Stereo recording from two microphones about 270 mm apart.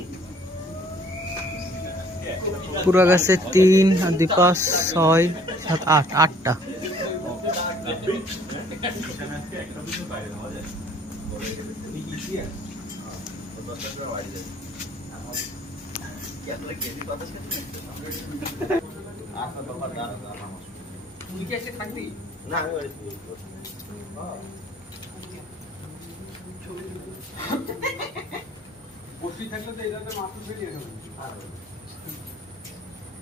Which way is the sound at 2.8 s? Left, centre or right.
Centre.